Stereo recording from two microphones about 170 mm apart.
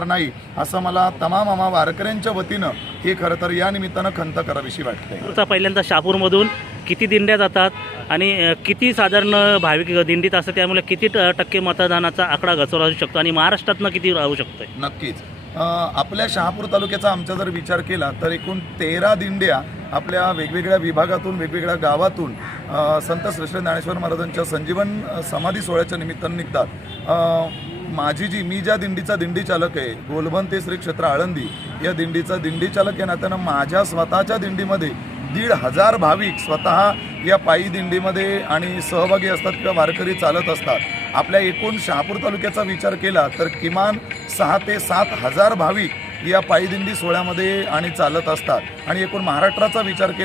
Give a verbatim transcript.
नाही असं मला तमाम आम्हा वारकऱ्यांच्या वतीनं हे खरं तर या निमित्तानं खंत करावीशी वाटते. पहिल्यांदा शहापूरमधून किती दिंड्या जातात आणि किती साधारण भाविक दिंडीत असतात, त्यामुळे किती टक्के मतदानाचा आकडा घसरला असू शकतो आणि महाराष्ट्रातनं किती राहू शकतो? नक्कीच आपल्या शहापूर तालुक्याचा आमचा जर विचार केला तर एकूण तेरा दिंड्या आपल्या वेगवेगळ्या विभागातून वेगवेगळ्या गावातून संत श्रेष्ठ ज्ञानेश्वर महाराजांच्या संजीवन समाधी सोहळ्याच्या निमित्तानं निघतात. माझी जी मी ज्या दिंडीचा दिंडी चालक आहे, गोलबंद ते श्री क्षेत्र आळंदी या दिंडीचा दिंडी चालक या नात्यानं माझ्या स्वतःच्या दिंडीमध्ये दीड हजार भाविक स्वतः या पायी दिंडीमध्ये आणि सहभागी असतात किंवा वारकरी चालत असतात. आपल्या एकूण शहापूर तालुक्याचा विचार केला तर किमान सहा ते सात हजार भाविक या पायी दिंडी सोहळ्यामध्ये आणि चालत असतात आणि एकूण महाराष्ट्राचा विचार केला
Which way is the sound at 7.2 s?
10° right (ahead or behind).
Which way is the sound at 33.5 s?
15° right (ahead or behind).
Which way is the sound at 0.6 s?
5° right (ahead or behind).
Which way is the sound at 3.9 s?
Centre (ahead or behind).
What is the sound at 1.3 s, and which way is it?
A man's voice, 20° right (ahead or behind).